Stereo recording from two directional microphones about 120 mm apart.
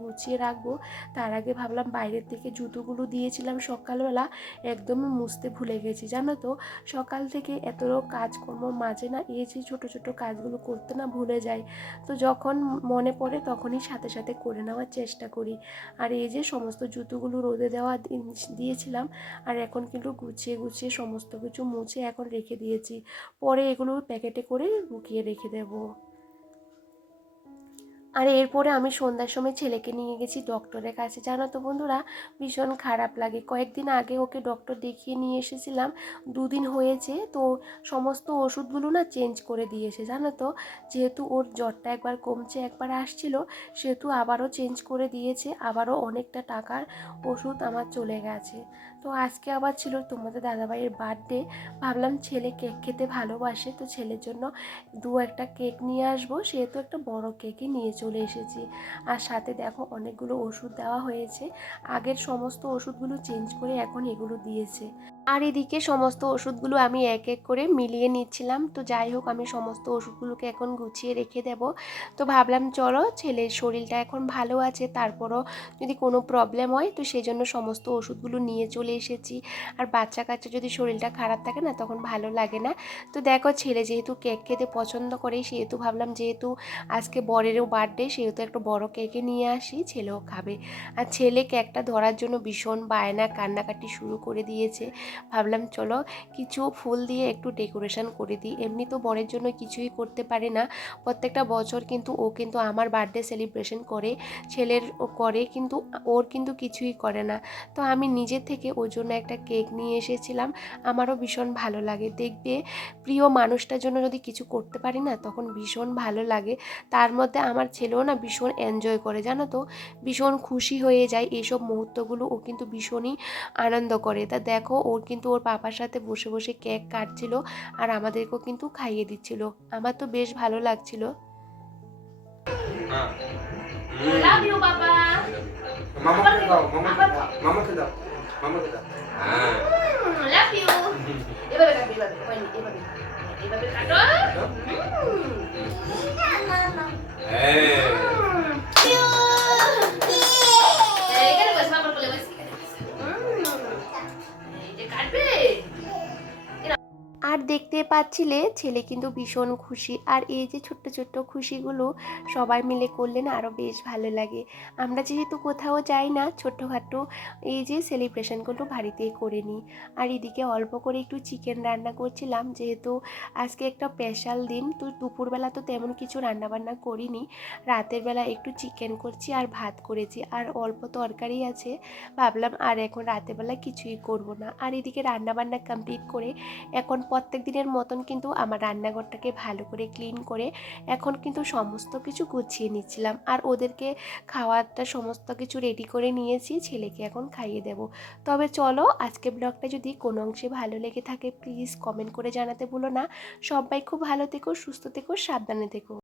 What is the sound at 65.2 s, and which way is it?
Speech, 10° left (ahead or behind).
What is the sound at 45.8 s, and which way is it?
A woman's voice, 15° right (ahead or behind).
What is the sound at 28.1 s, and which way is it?
A woman's voice, 15° right (ahead or behind).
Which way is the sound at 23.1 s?
15° right (ahead or behind).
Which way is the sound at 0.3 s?
15° right (ahead or behind).